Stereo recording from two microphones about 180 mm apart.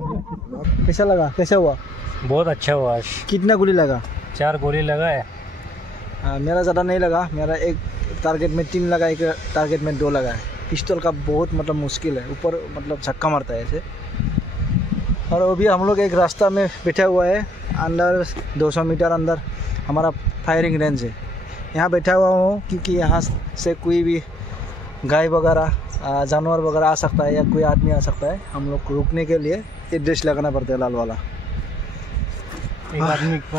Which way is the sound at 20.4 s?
5° left (ahead or behind).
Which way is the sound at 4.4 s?
15° right (ahead or behind).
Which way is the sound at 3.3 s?
25° left (ahead or behind).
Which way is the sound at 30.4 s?
20° left (ahead or behind).